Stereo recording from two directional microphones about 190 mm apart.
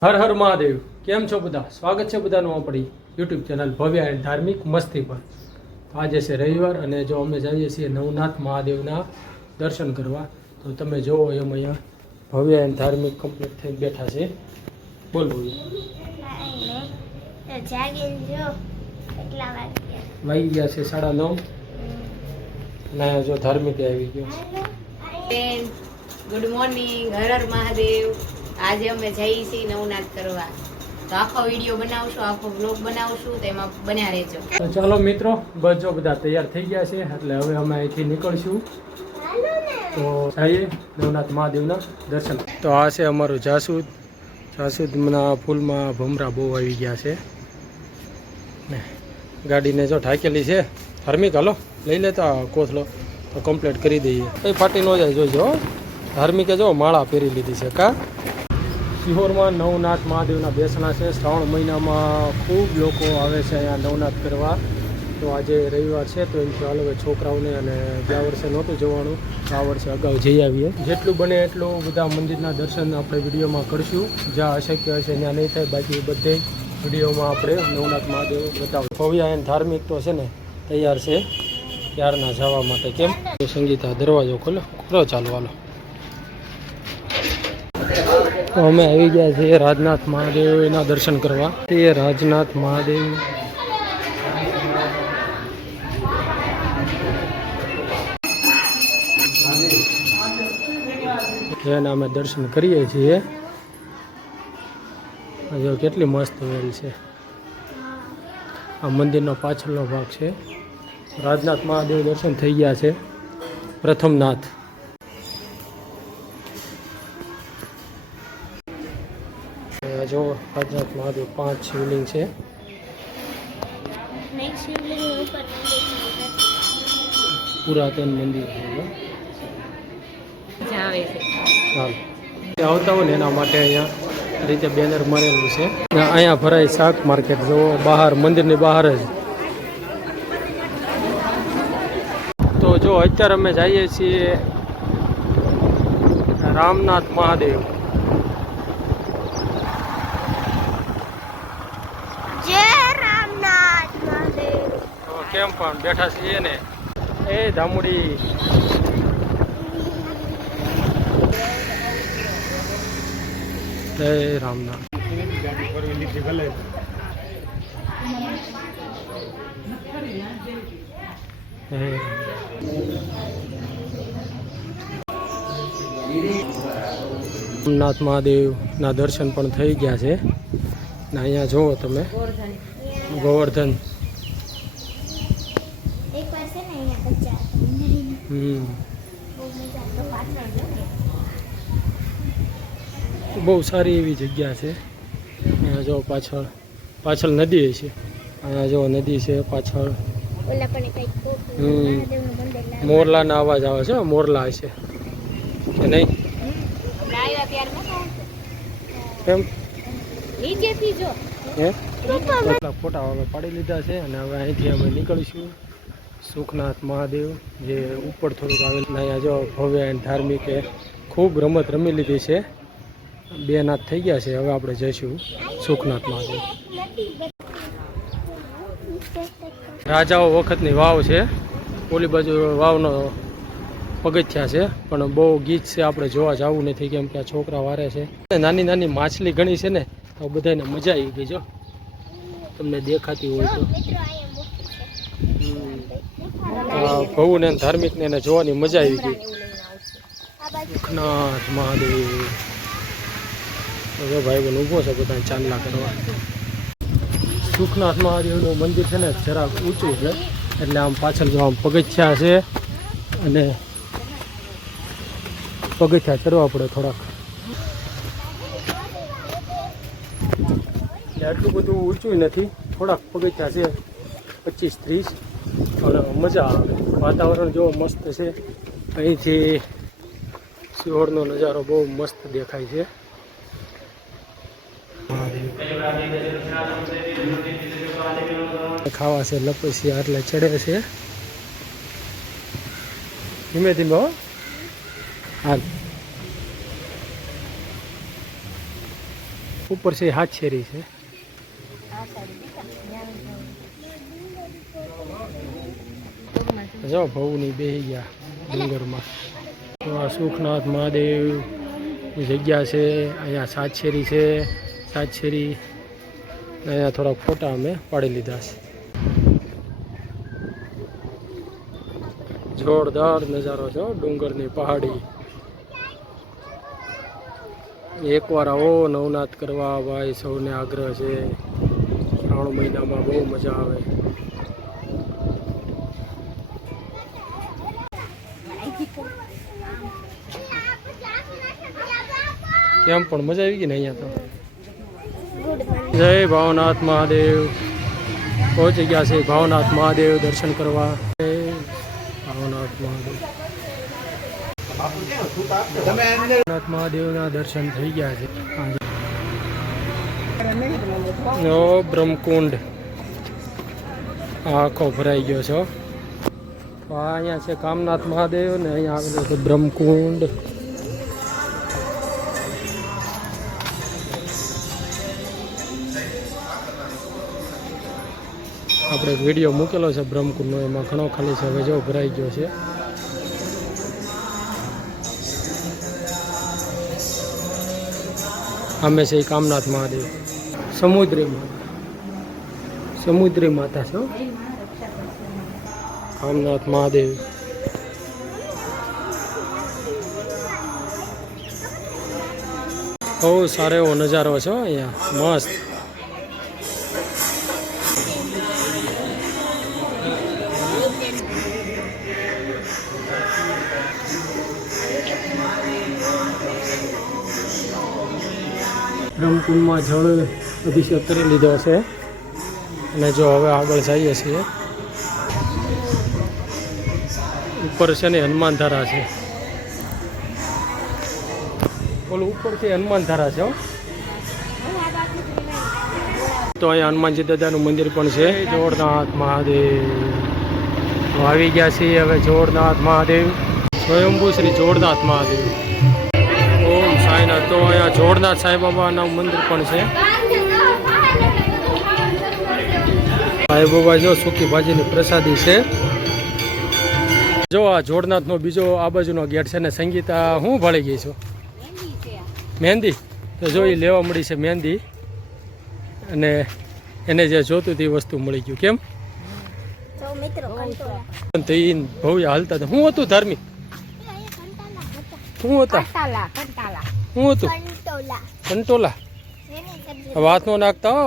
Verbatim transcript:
હર હર મહાદેવ. કેમ છો બધા? સ્વાગત છે બધાનું આપણી યુટ્યુબ ચેનલ ભવ્ય એન્ડ ધાર્મિક મસ્તી પર. આજે છે રવિવાર અને જો અમે જઈએ છીએ નવનાથ મહાદેવના દર્શન કરવા. તો તમે જોવો એમ અહીંયા ભવ્ય એન્ડ ધાર્મિક કમ્પ્લીટ થઈને બેઠા છે. બોલ બોલ. વાગી ગયા છે સાડા નવ અને જો ધાર્મિક આવી ગયો. Good morning. હર હર મહાદેવ. આજે અમે જઈએ છીએ નવનાથ કરવા, તો આખો વિડીયો બનાવશું, આખો બ્લોગ બનાવશું, તો એમાં બન્યા રહેજો. તો ચાલો મિત્રો, બસ જો બધા તૈયાર થઈ ગયા છે, એટલે હવે અમે અહીંથી નીકળશું. તો જઈએ નવનાથ મહાદેવના દર્શન. તો આ છે અમારું જાસૂદ. જાસૂદના ફૂલમાં ભમરા બહુ આવી ગયા છે ને ગાડીને જો ઢાંકેલી છે. ધાર્મિક હાલો લઈ લેતા કોથળો તો કમ્પ્લીટ કરી દઈએ. કંઈ ફાટી ન જાય જોઈજો. ધાર્મિકે જો માળા પહેરી લીધી છે. કા સિહોરમાં નવનાથ મહાદેવના બેસણા છે. શ્રાવણ મહિનામાં ખૂબ લોકો આવે છે અહીંયા નવનાથ કરવા. તો આજે રવિવાર છે, તો એમ ચાલો હવે છોકરાઓને, અને ગયા વર્ષે નહોતું જવાનું, તો આ વર્ષે અગાઉ જઈ આવીએ. જેટલું બને એટલું બધા મંદિરના દર્શન આપણે વિડીયોમાં કરશું. જ્યાં અશક્ય હશે ત્યાં નહીં થાય, બાકી બધે વિડીયોમાં આપણે નવનાથ મહાદેવ બતાવું. ભવ્ય એન્ડ ધાર્મિક તો છે ને તૈયાર છે ક્યારના જવા માટે. કેમ સંગીતા દરવાજો ખોલો ખોલો ચાલો હાલો. અમે આવી ગયા છીએ રાજનાથ મહાદેવના દર્શન કરવા. તે રાજનાથ મહાદેવ એના અમે દર્શન કરીએ છીએ. જો કેટલી મસ્ત વેલ છે. આ મંદિરનો પાછળનો ભાગ છે. રાજનાથ મહાદેવ દર્શન થઈ ગયા છે. પ્રથમ નાથ. જો રાજનાથ મહાદેવ પાંચ શિવલિંગ છે. પુરાતન મંદિર છે. આવતા હોય ને એના માટે અહીંયા રીતે બેનર મારેલું છે. અહીંયા ભરાય શાક માર્કેટ. જો બહાર મંદિરની બહાર જ. તો જો અત્યારે અમે જઈએ છીએ રામનાથ મહાદેવ. કેમ પણ બેઠા છીએ ને એ ધામુડી. જય રામનાથ. રામનાથ મહાદેવના દર્શન પણ થઈ ગયા છે ને અહીંયા જુઓ તમે ગોવર્ધન. હમ બહુ સારી એવી જગ્યા છે. અહીંયા જો પાછળ પાછળ નદી છે. અહીંયા જો નદી છે પાછળ. હમ મોરલાના અવાજ આવે છે. મોરલા છે કે નહીં? એમ ફોટા હવે પાડી લીધા છે અને હવે અહીંથી અમે નીકળીશું સુખનાથ મહાદેવ, જે ઉપર થોડુંક આવેલું. અહીંયા જો ભવ્ય એન્ડ ધાર્મિકે ખૂબ રમત રમી લીધી છે. બે નાથ થઈ ગયા છે. હવે આપણે જઈશું સુખનાથ મહાદેવ. રાજાઓ વખતની વાવ છે. ઓલી બાજુ વાવનો પગથિયા છે, પણ બહુ ગીચ છે. આપણે જોવા જવું નથી, કેમ કે આ છોકરા વારે છે. નાની નાની માછલી ઘણી છે ને, તો બધાને મજા આવી ગઈ. જો તમને દેખાતી હોય તો ભવું ને ધાર્મિક ને એને જોવાની મજા આવી ગઈ. મુખનાથ મહાદેવ હવે ભાઈ બન ઊભો છે બધાને ચાંદલા કરવા. સુખનાથ મહાદેવનું મંદિર છે ને જરાક ઊંચું છે એટલે આમ પાછળ જો આમ પગથિયા છે અને પગથિયા ચડવા પડે થોડાક. આટલું બધું ઊંચું નથી, થોડાક પગથિયા છે પચીસ ત્રીસ. અને મજા આવે, વાતાવરણ જો મસ્ત છે. અહીંથી સિહોરનો નજારો બહુ મસ્ત દેખાય છે. ખાવા છે લપસિયા એટલે ચડે છે ધીમે ધીમે. હો હાલ ઉપર છે હાથ શેરી છે. જો ભવની બેહી ગયા ડુંગરમાં. તો આ સુખનાથ મહાદેવની જગ્યા છે. અહીંયા સાતશેરી છે. સાતશેરી અહીંયા થોડાક ફોટા અમે પાડી લીધા છે. જોરદાર નજારો છે ડુંગરની પહાડી. એકવાર આવો નવનાથ કરવા ભાઈ, સૌને આગ્રહ છે. શ્રાવણ મહિનામાં બહુ મજા આવે. કેમ પણ મજા આવી ગઈ ને અહીંયા તો. જય ભાવનાથ મહાદેવ. પહોંચી ગયા છે ભાવનાથ મહાદેવ દર્શન કરવા. ભાવનાથ મહાદેવ ભાવનાથ મહાદેવના દર્શન થઈ ગયા છે. બ્રહ્મકુંડ આખો ભરાઈ ગયો છે. અહીંયા છે કામનાથ મહાદેવ ને અહીંયા આવેલો છે બ્રહ્મકુંડ. આપણે એક વિડીયો મૂકેલો છે બ્રહ્મકુંડનો, એમાં ઘણો ખાલી છે. હવે જો ભરાઈ ગયો છે. અમે છે કામનાથ મહાદેવ. સમુદ્રી માતા, સમુદ્રી માતા છે કામનાથ મહાદેવ. બહુ સારો એવો નજારો છે અહીંયા, મસ્ત. બ્રહ્મકુંડમાં જળ અભિષેક કરી લીધો છે અને જો હવે આગળ જઈએ છીએ. ઉપર છે ને હનુમાન ધારા છે. ઓલું ઉપરથી હનુમાન ધારા છે. તો અહીંયા હનુમાનજી દાદાનું મંદિર પણ છે. જોરનાથ મહાદેવ આવી ગયા છીએ હવે. જોરનાથ મહાદેવ સ્વયંભૂ શ્રી જોરનાથ મહાદેવ. ઓમ સાંઈનાથ. તો અહીંયા જોરનાથ સાંઈબાબાના મંદિર પણ છે. સાંઈબાબા જો સૂકી ભાજીની પ્રસાદી છે. જો આ જોરનાથનો બીજો આ બાજુનો ગેટ છે ને. સંગીતા હું ભળી ગઈ છું મહેંદી. તો જો એ લેવા મળી છે મહેંદી, અને એને જે જોતું તે વસ્તુ મળી ગયું. કેમ તો એ ભવ્ય હાલતા હતા. શું હતું ધાર્મિક? શું હતા? શું હતું? કંટોલા. હવે હાથ નો નાખતા હો.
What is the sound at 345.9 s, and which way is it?
Speech, 5° left (ahead or behind).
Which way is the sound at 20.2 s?
5° left (ahead or behind).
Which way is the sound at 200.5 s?
45° left (ahead or behind).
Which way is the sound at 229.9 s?
5° right (ahead or behind).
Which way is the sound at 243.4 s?
25° right (ahead or behind).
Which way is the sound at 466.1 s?
5° left (ahead or behind).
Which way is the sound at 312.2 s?
Centre (ahead or behind).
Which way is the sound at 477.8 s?
10° right (ahead or behind).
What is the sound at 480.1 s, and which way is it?
A man's voice, centre (ahead or behind).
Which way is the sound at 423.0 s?
Centre (ahead or behind).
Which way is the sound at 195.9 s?
5° right (ahead or behind).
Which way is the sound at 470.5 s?
10° left (ahead or behind).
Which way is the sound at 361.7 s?
Centre (ahead or behind).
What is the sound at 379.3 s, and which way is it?
Speech, 5° right (ahead or behind).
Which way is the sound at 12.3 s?
15° left (ahead or behind).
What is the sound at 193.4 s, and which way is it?
Speech, centre (ahead or behind).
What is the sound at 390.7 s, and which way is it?
Speech, 10° left (ahead or behind).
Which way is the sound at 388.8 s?
Centre (ahead or behind).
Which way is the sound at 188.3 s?
5° left (ahead or behind).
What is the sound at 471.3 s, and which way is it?
Speech, 5° right (ahead or behind).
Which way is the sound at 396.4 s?
5° left (ahead or behind).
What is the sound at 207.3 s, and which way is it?
Vehicle, 30° left (ahead or behind).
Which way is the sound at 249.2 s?
25° left (ahead or behind).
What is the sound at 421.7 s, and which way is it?
Speech, 15° left (ahead or behind).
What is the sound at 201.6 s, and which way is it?
Speech, 5° left (ahead or behind).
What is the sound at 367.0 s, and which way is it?
Speech, 10° left (ahead or behind).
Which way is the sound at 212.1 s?
5° left (ahead or behind).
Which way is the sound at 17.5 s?
10° left (ahead or behind).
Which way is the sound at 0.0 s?
Centre (ahead or behind).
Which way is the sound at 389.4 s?
Centre (ahead or behind).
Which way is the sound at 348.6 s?
Centre (ahead or behind).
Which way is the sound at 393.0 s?
5° left (ahead or behind).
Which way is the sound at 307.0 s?
10° right (ahead or behind).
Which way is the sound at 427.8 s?
Centre (ahead or behind).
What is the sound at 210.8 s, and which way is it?
Speech, 35° left (ahead or behind).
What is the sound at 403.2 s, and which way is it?
Speech, centre (ahead or behind).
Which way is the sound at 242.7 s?
5° left (ahead or behind).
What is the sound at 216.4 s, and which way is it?
Speech, centre (ahead or behind).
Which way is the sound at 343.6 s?
5° left (ahead or behind).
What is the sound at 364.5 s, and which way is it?
Speech, 5° right (ahead or behind).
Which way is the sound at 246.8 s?
Centre (ahead or behind).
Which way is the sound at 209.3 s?
15° left (ahead or behind).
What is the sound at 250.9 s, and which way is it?
Speech, 15° right (ahead or behind).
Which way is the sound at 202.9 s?
Centre (ahead or behind).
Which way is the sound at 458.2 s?
Centre (ahead or behind).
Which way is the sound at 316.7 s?
5° left (ahead or behind).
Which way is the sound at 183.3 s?
Centre (ahead or behind).